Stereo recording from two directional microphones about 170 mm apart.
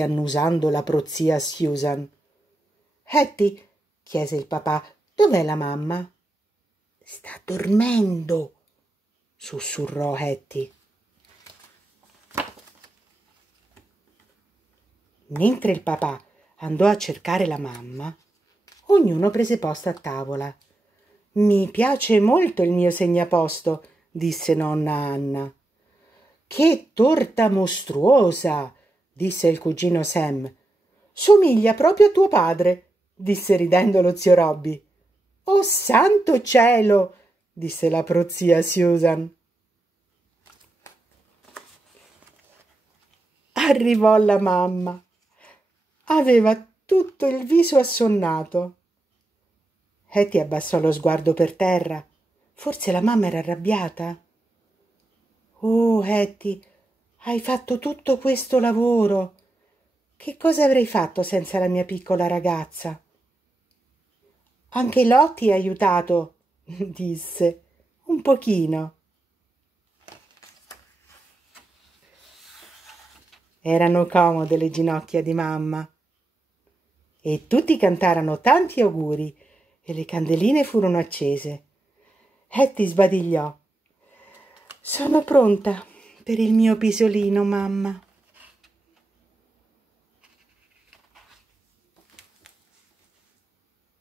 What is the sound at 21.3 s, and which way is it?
Speech, 15° left (ahead or behind).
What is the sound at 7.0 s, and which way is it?
Speech, 10° left (ahead or behind).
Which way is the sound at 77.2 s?
10° left (ahead or behind).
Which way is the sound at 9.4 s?
5° left (ahead or behind).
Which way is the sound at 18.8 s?
20° left (ahead or behind).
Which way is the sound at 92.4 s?
Centre (ahead or behind).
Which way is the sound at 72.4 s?
Centre (ahead or behind).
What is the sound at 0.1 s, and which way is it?
Speech, 25° left (ahead or behind).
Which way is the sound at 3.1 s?
15° left (ahead or behind).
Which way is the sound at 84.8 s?
10° left (ahead or behind).